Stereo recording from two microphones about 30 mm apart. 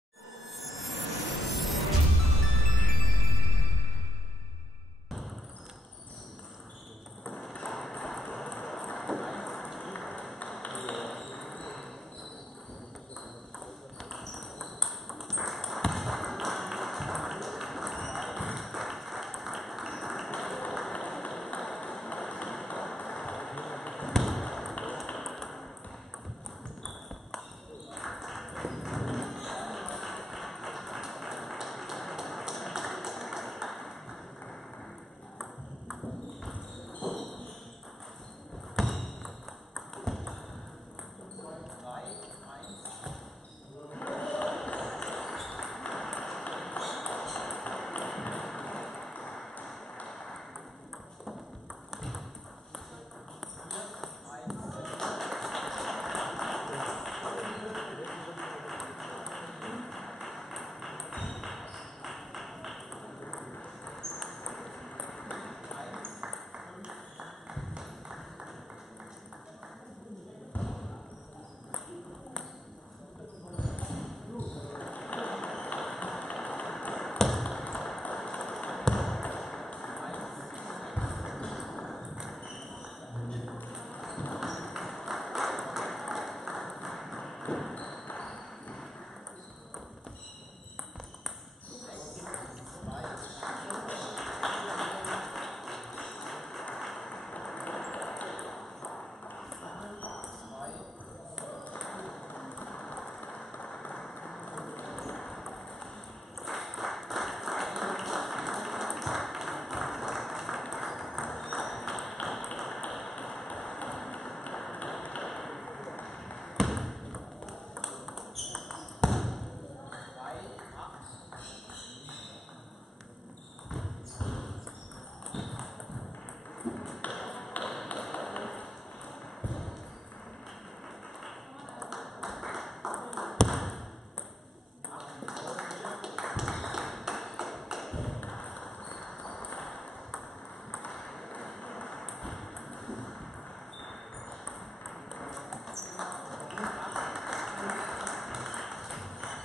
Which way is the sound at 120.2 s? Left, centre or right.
Centre.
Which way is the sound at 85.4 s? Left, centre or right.
Centre.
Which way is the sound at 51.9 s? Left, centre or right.
Centre.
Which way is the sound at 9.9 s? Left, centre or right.
Left.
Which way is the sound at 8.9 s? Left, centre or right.
Centre.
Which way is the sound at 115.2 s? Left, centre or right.
Centre.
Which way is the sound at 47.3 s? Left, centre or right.
Centre.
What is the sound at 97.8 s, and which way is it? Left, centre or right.
Ping, centre.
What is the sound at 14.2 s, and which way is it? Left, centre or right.
Ping, centre.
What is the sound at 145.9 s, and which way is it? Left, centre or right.
Ping, centre.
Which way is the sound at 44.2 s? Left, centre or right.
Left.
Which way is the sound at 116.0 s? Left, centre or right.
Centre.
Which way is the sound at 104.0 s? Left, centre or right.
Centre.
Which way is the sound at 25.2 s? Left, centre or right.
Centre.